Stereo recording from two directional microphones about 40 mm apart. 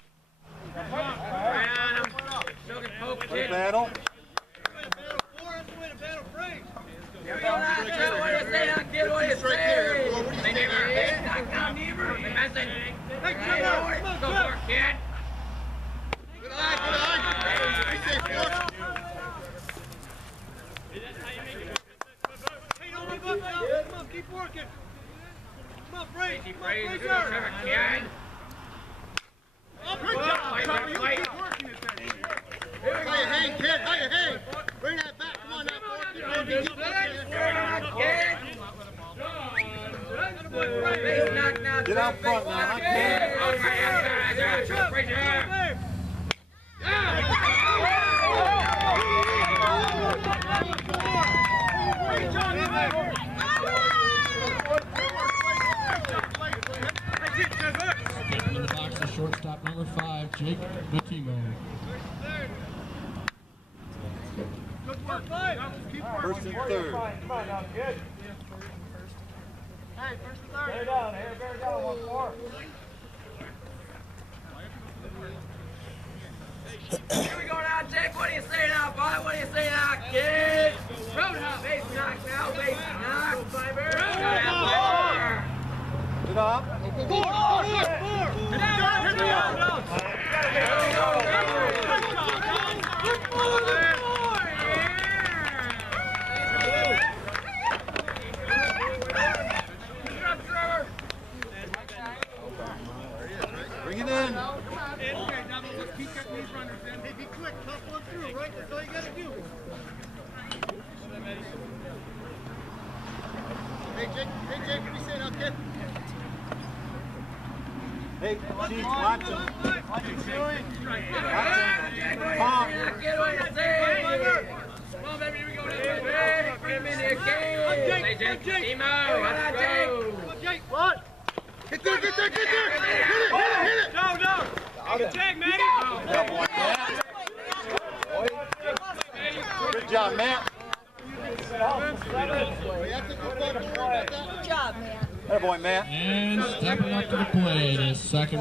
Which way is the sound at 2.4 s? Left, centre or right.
Left.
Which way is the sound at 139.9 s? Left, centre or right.
Centre.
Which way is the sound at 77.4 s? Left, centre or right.
Left.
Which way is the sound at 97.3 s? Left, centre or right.
Left.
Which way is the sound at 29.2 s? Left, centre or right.
Left.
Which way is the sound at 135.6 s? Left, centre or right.
Centre.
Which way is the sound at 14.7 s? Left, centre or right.
Left.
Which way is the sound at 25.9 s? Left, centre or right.
Left.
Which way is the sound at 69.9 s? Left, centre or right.
Centre.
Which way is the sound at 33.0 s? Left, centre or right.
Centre.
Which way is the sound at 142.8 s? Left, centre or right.
Right.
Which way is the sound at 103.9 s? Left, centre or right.
Centre.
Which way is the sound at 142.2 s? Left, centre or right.
Centre.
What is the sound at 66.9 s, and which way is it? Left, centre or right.
Speech, centre.